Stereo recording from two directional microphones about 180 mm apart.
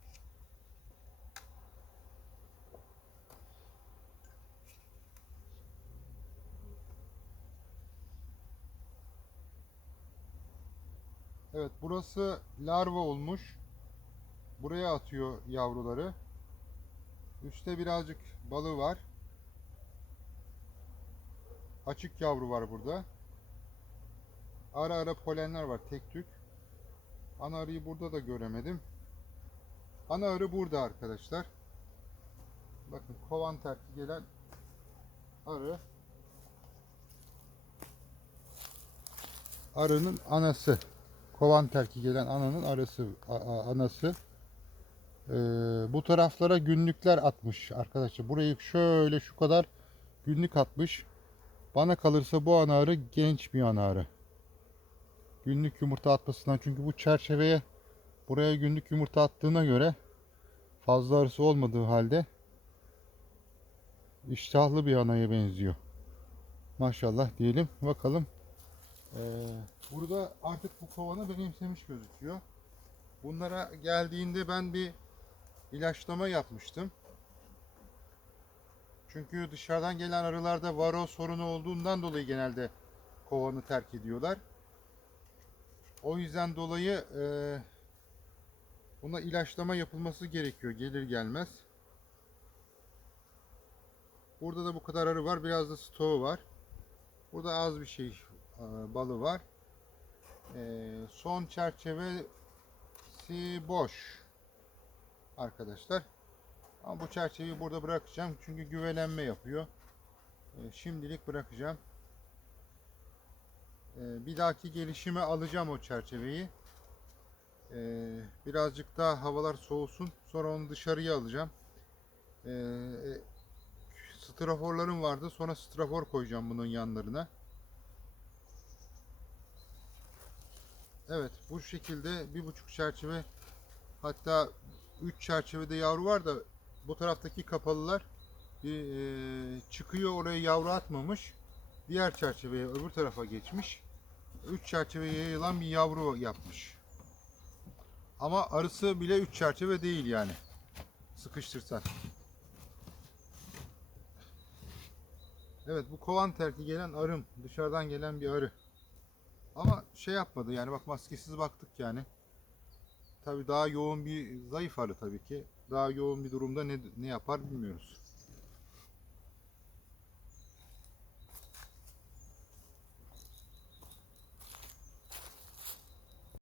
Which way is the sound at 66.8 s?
35° right (ahead or behind).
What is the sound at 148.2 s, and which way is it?
A man's voice, centre (ahead or behind).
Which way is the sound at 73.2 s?
10° right (ahead or behind).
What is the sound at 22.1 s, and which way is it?
Speech, 5° left (ahead or behind).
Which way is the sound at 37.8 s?
40° right (ahead or behind).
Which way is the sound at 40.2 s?
25° right (ahead or behind).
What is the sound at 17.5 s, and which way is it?
Speech, 5° left (ahead or behind).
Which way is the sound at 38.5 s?
30° right (ahead or behind).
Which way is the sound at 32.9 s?
5° right (ahead or behind).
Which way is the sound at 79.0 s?
Centre (ahead or behind).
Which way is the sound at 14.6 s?
5° left (ahead or behind).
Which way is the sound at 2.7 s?
Centre (ahead or behind).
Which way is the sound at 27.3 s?
5° left (ahead or behind).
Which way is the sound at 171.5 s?
15° right (ahead or behind).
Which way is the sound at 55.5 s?
30° right (ahead or behind).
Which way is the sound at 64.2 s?
35° right (ahead or behind).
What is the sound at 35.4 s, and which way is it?
Speech, 25° right (ahead or behind).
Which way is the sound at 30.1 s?
5° left (ahead or behind).